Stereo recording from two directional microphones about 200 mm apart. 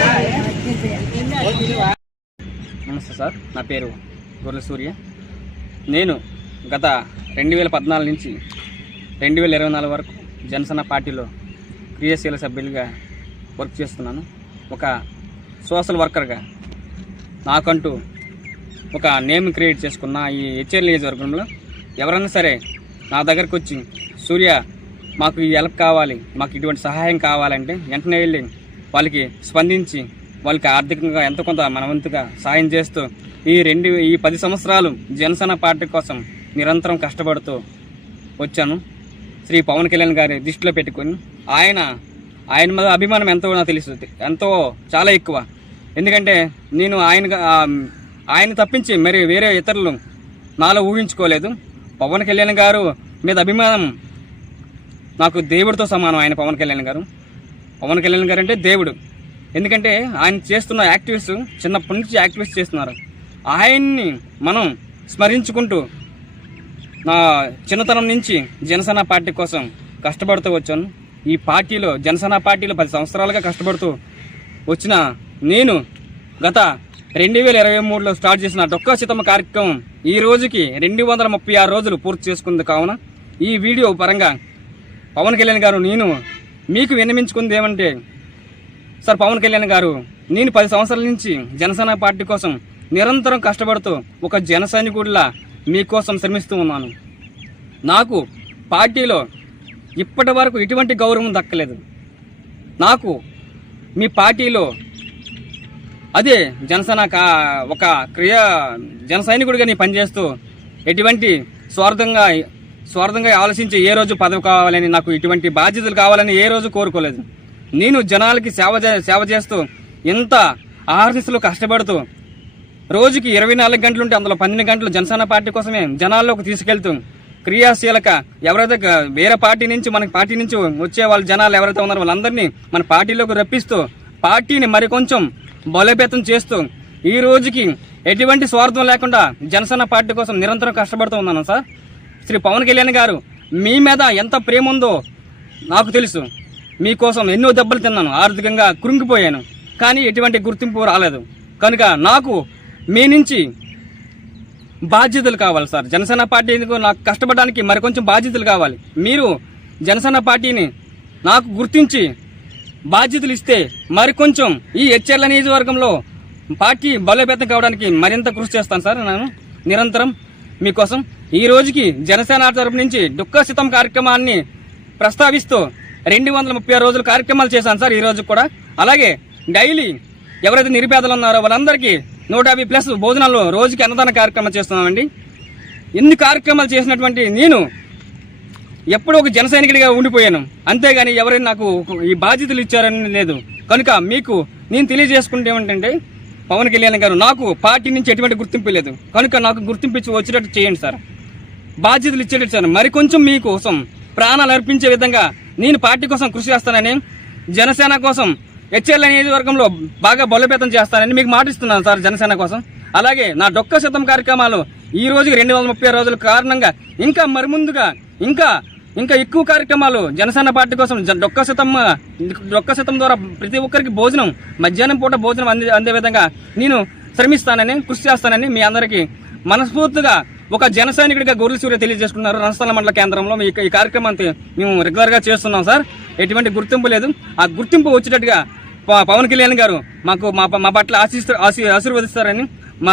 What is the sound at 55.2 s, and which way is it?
A man's voice, 25° right (ahead or behind).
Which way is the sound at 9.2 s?
25° right (ahead or behind).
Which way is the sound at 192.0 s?
25° right (ahead or behind).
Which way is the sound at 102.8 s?
25° right (ahead or behind).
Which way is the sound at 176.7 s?
25° right (ahead or behind).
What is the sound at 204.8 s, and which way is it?
Speech, 30° right (ahead or behind).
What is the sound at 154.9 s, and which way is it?
A man's voice, 25° right (ahead or behind).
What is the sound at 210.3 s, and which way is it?
Speech, 25° right (ahead or behind).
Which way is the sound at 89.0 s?
25° right (ahead or behind).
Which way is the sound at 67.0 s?
25° right (ahead or behind).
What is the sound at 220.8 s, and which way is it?
A man's voice, 25° right (ahead or behind).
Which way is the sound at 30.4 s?
25° right (ahead or behind).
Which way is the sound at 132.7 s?
25° right (ahead or behind).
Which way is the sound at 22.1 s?
25° right (ahead or behind).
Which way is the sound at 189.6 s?
25° right (ahead or behind).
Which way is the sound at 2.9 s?
5° left (ahead or behind).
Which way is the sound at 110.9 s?
25° right (ahead or behind).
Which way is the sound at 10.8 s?
5° left (ahead or behind).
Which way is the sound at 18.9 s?
30° right (ahead or behind).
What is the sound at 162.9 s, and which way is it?
A man's voice, 25° right (ahead or behind).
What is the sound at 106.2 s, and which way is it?
A man's voice, 25° right (ahead or behind).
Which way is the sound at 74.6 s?
25° right (ahead or behind).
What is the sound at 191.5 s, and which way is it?
A man's voice, 5° right (ahead or behind).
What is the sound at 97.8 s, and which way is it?
A man's voice, 25° right (ahead or behind).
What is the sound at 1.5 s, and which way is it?
Speech, 30° right (ahead or behind).